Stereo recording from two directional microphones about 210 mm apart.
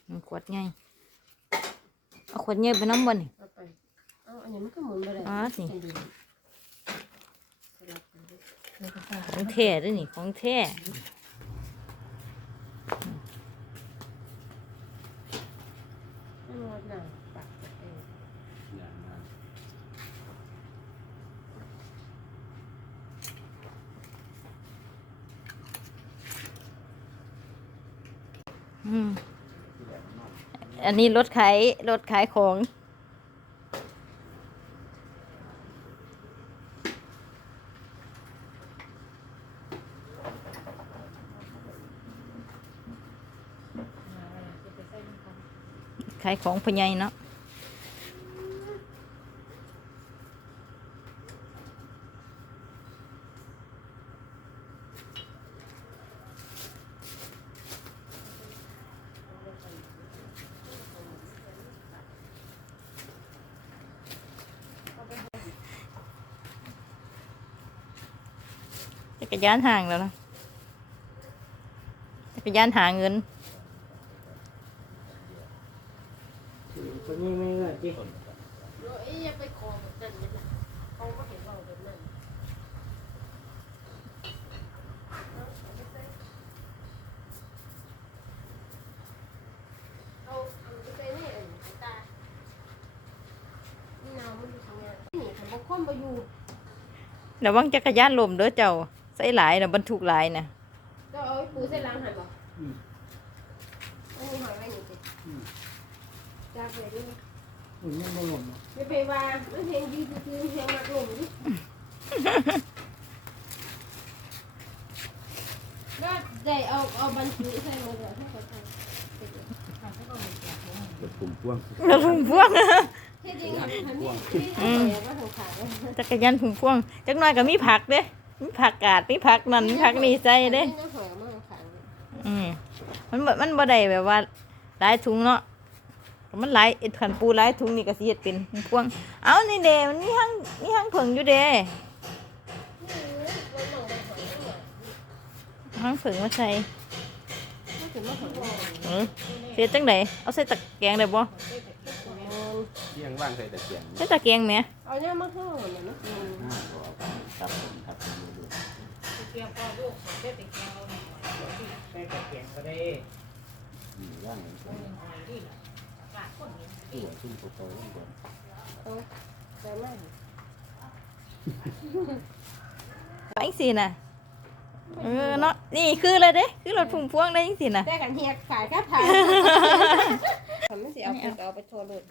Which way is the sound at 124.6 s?
Centre (ahead or behind).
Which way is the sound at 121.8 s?
10° left (ahead or behind).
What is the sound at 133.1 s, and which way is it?
Speech, 5° left (ahead or behind).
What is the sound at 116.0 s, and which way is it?
A child's voice, 35° right (ahead or behind).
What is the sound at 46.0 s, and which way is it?
Speech, centre (ahead or behind).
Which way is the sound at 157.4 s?
25° right (ahead or behind).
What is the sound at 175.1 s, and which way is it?
A woman's voice, 5° left (ahead or behind).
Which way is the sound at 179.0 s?
Centre (ahead or behind).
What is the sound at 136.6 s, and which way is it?
A woman's voice, 5° left (ahead or behind).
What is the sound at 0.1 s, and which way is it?
Speech, 5° left (ahead or behind).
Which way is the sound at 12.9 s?
10° left (ahead or behind).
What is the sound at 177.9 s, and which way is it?
A woman's voice, 25° right (ahead or behind).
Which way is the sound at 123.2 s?
25° right (ahead or behind).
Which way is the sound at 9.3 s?
Centre (ahead or behind).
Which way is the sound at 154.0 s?
10° left (ahead or behind).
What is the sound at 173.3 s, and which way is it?
A woman's voice, 5° left (ahead or behind).